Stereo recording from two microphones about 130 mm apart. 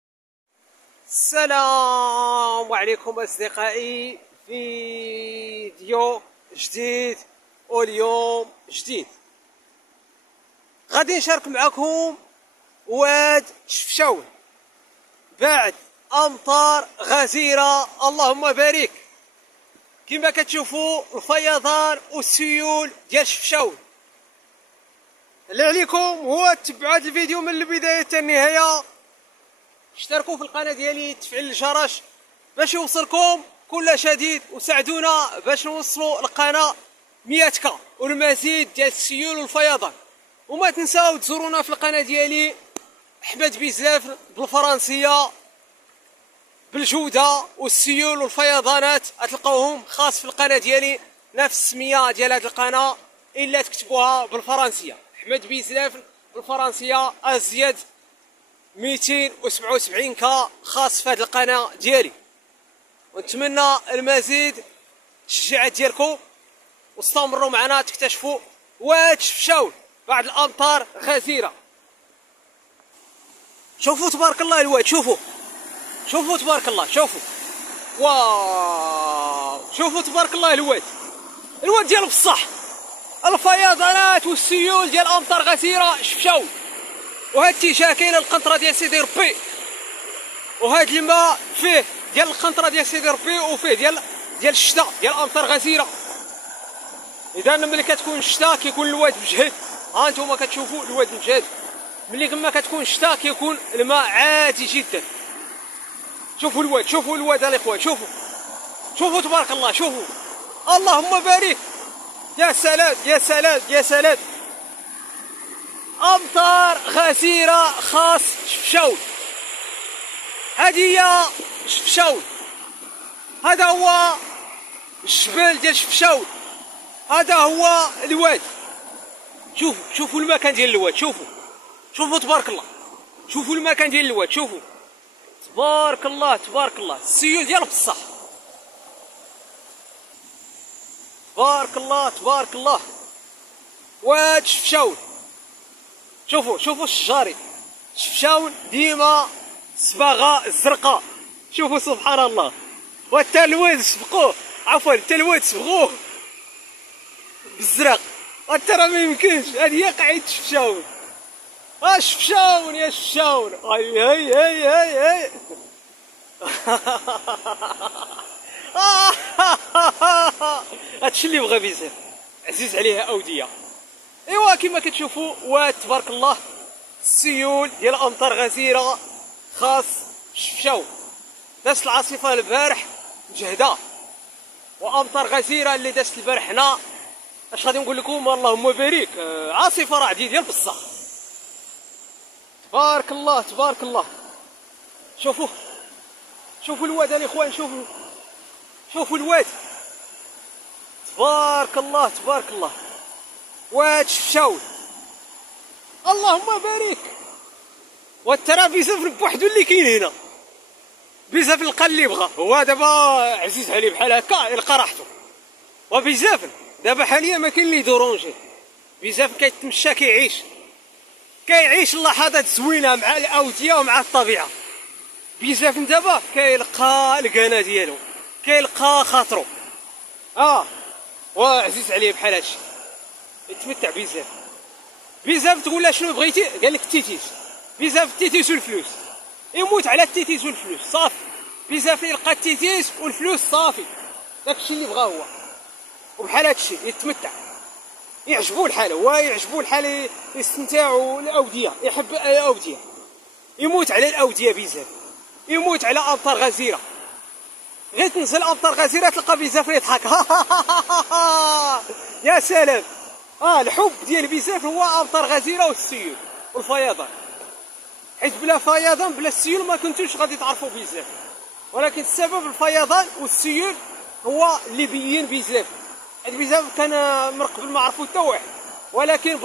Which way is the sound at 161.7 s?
25° left (ahead or behind).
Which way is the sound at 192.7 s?
30° left (ahead or behind).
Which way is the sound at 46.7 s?
25° left (ahead or behind).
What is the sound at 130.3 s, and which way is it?
Speech, 20° left (ahead or behind).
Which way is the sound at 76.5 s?
Centre (ahead or behind).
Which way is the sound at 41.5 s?
35° left (ahead or behind).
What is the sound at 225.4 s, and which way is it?
A man's voice, 40° left (ahead or behind).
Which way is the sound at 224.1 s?
20° left (ahead or behind).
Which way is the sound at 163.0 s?
35° left (ahead or behind).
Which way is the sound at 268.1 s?
25° left (ahead or behind).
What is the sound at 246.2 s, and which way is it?
Speech, 20° left (ahead or behind).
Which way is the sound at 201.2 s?
20° left (ahead or behind).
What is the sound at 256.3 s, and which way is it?
Speech, 15° left (ahead or behind).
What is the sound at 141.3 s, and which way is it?
Speech, 20° left (ahead or behind).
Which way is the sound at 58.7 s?
30° left (ahead or behind).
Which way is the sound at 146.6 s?
5° left (ahead or behind).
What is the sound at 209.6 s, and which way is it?
Speech, 30° left (ahead or behind).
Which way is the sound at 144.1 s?
20° left (ahead or behind).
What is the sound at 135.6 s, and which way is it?
Speech, 10° left (ahead or behind).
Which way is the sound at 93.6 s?
25° left (ahead or behind).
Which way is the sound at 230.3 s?
35° left (ahead or behind).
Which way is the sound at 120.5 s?
15° left (ahead or behind).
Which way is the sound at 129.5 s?
50° left (ahead or behind).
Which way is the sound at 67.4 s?
25° left (ahead or behind).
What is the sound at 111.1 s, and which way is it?
Speech, 20° left (ahead or behind).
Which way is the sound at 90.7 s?
20° left (ahead or behind).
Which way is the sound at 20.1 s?
20° left (ahead or behind).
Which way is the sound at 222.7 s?
35° left (ahead or behind).